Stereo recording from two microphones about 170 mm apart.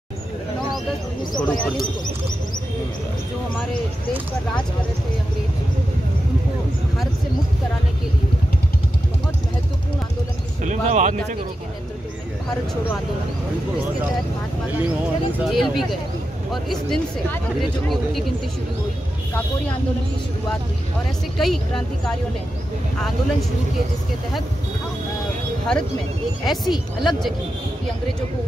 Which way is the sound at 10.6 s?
45° right (ahead or behind).